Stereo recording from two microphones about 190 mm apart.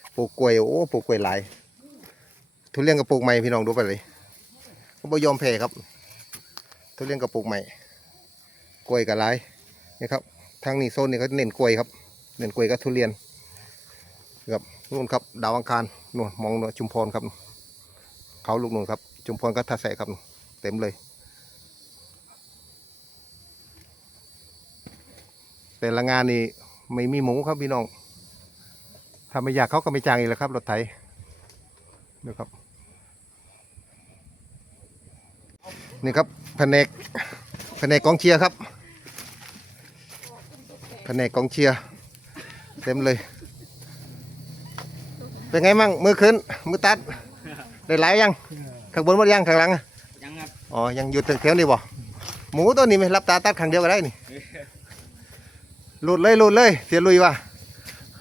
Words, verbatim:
ปลูกกล้วยโอ้ปลูกกล้วยหลายทุเรียนกับปลูกใหม่พี่น้องดูไปเลยเขาไม่ยอมแพ้ครับทุเรียนกับปลูกใหม่กล้วยกับหลายนี่ครับทางนี้โซนนี้เขาเน้นกล้วยครับเน้นกล้วยกับทุเรียนครับนู่นครับดาวอังคารนู่นมองชุมพรครับเขาลูกนู่นครับชุมพรก็ท่าแสครับเต็มเลยแต่ละงานนี่ไม่มีหมูครับพี่น้องถ้าไม่อยากเขาก็ไม่จ้างอีกแล้วครับรถไถนี่ครับนี่ครับแผนกแผนกกองเชียร์ครับแผนกกองเชียร์เต็มเลยเป็นไงมั่งมือขึ้นมือตัดได้หลายยังข้างบนหมดยังข้างหลังยังครับอ๋อยังอยู่ถึงแถวนี้บ่หมูตัวนี้ไม่รับตาตัดข้างเดียวก็ได้นี่หลุดเลยหลุดเลยเสียลุยว่ะ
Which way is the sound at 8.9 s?
5° right (ahead or behind).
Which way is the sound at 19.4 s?
Centre (ahead or behind).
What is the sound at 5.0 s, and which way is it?
Speech, centre (ahead or behind).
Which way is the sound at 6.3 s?
5° right (ahead or behind).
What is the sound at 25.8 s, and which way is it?
Speech, 5° right (ahead or behind).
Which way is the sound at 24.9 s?
65° right (ahead or behind).